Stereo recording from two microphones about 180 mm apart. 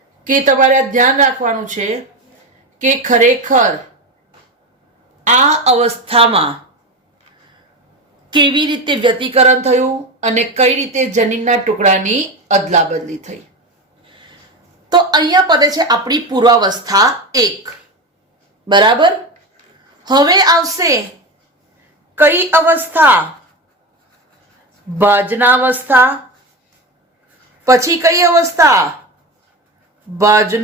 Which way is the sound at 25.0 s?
10° right (ahead or behind).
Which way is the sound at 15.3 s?
20° right (ahead or behind).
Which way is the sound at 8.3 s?
25° right (ahead or behind).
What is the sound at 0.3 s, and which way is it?
Speech, 45° right (ahead or behind).